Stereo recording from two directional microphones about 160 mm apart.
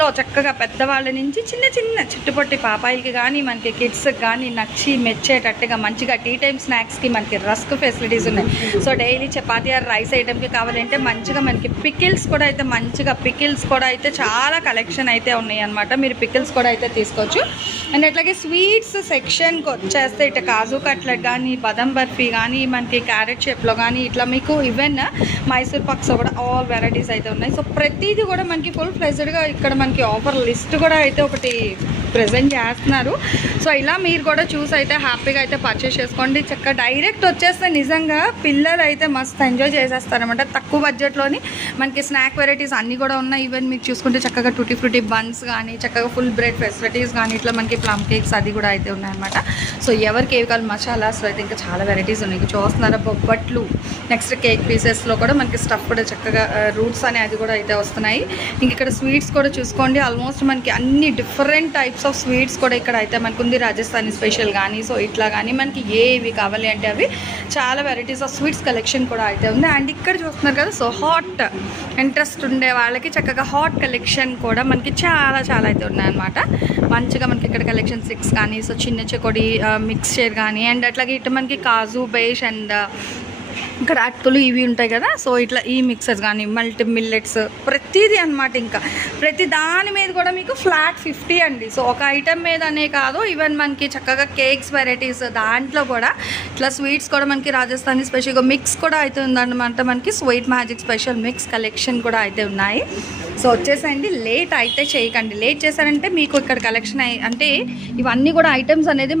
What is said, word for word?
చక్కగా పెద్దవాళ్ళ నుంచి చిన్న చిన్న చిట్టుపొట్టి పాపాయిలకి కానీ మనకి కిడ్స్కి కానీ నచ్చి మెచ్చేటట్టుగా మంచిగా టీ టైమ్ స్నాక్స్కి మనకి రస్క్ ఫెసిలిటీస్ ఉన్నాయి. So daily chapati are rice ఐటమ్కి కావాలంటే మంచిగా మనకి పికిల్స్ కూడా అయితే మంచిగా పికిల్స్ కూడా అయితే చాలా కలెక్షన్ అయితే ఉన్నాయి అనమాట. మీరు పికిల్స్ కూడా అయితే తీసుకోవచ్చు. అండ్ అట్లాగే స్వీట్స్ సెక్షన్కి వచ్చేస్తే ఇట్లా కాజు కట్లెట్ కానీ బాదం బర్ఫీ కానీ మనకి క్యారెట్ షేప్లో కానీ ఇట్లా మీకు ఈవెన్ మైసూర్ పాక్స్ కూడా ఆల్ వెరైటీస్ అయితే ఉన్నాయి. సో ప్రతిదీ కూడా మనకి ఫుల్ ఫ్లెజ్డ్గా ఇక్కడ మనకి ఆఫర్ లిస్ట్ కూడా అయితే ఒకటి ప్రెజెంట్ చేస్తున్నారు. సో ఇలా మీరు కూడా చూసి అయితే హ్యాపీగా అయితే పర్చేస్ చేసుకోండి. చక్కగా డైరెక్ట్ వచ్చేస్తే నిజంగా పిల్లలు అయితే మస్తు ఎంజాయ్ చేసేస్తారనమాట. తక్కువ బడ్జెట్లోని మనకి స్నాక్ వెరైటీస్ అన్నీ కూడా ఉన్నాయి. ఈవెన్ మీరు చూసుకుంటే చక్కగా టూటీ ఫ్రూటీ బన్స్ కానీ చక్కగా ఫుల్ బ్రెడ్ ఫెసిలిటీస్ కానీ ఇట్లా మనకి ప్లమ్ కేక్స్ అది కూడా అయితే ఉన్నాయన్నమాట. సో ఎవరికి ఏవి కావాలి మసాలాస్ అయితే ఇంకా చాలా వెరైటీస్ ఉన్నాయి. చూస్తున్నారా బొబ్బట్లు, నెక్స్ట్ కేక్ పీసెస్లో కూడా మనకి స్టఫ్ కూడా చక్కగా రూట్స్ అనే అది కూడా అయితే వస్తున్నాయి. ఇంక ఇక్కడ స్వీట్స్ కూడా చూసుకోండి. ఆల్మోస్ట్ మనకి అన్ని డిఫరెంట్ టైప్స్ ఆఫ్ స్వీట్స్ కూడా ఇక్కడ అయితే మనకు ఉంది. రాజస్థానీ స్పెషల్ కానీ సో ఇట్లా కానీ మనకి ఏవి కావాలి అంటే అవి చాలా వెరైటీస్ ఆఫ్ స్వీట్స్ కలెక్షన్ కూడా అయితే ఉంది. అండ్ ఇక్కడ చూస్తున్నారు కదా, సో హాట్ ఇంట్రెస్ట్ ఉండే వాళ్ళకి చక్కగా హాట్ కలెక్షన్ కూడా మనకి చాలా చాలా అయితే ఉన్నాయన్నమాట. మంచిగా మనకి ఇక్కడ కలెక్షన్ సిక్స్ కానీ సో చిన్న చెకోడి మిక్స్చర్ కానీ అండ్ అట్లాగే ఇటు మనకి కాజు బేష్ అండ్ ఇక్కడ అటుకులు ఇవి ఉంటాయి కదా. సో ఇట్లా ఈ మిక్సర్స్ కానీ మల్టీ మిల్లెట్స్ ప్రతిదీ అనమాట. ఇంకా ప్రతి దాని మీద కూడా మీకు ఫ్లాట్ ఫిఫ్టీ అండి. సో ఒక ఐటమ్ మీద అనే కాదు, ఈవెన్ మనకి చక్కగా కేక్స్ వెరైటీస్ దాంట్లో కూడా ఇట్లా స్వీట్స్ కూడా మనకి రాజస్థానీ స్పెషల్గా మిక్స్ కూడా అయితే ఉందన్నమాట. మనకి sweet magic special mix collection కూడా అయితే ఉన్నాయి. సో వచ్చేసండి లేట్ అయితే చేయకండి. లేట్ చేశారంటే మీకు ఇక్కడ కలెక్షన్ అంటే ఇవన్నీ కూడా ఐటమ్స్ అనేది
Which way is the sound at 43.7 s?
20° left (ahead or behind).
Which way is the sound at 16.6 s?
30° left (ahead or behind).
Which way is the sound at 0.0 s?
10° left (ahead or behind).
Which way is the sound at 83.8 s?
20° left (ahead or behind).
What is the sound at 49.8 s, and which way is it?
Speech, centre (ahead or behind).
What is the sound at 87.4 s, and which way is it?
A woman's voice, 15° left (ahead or behind).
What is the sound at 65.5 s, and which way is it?
Speech, centre (ahead or behind).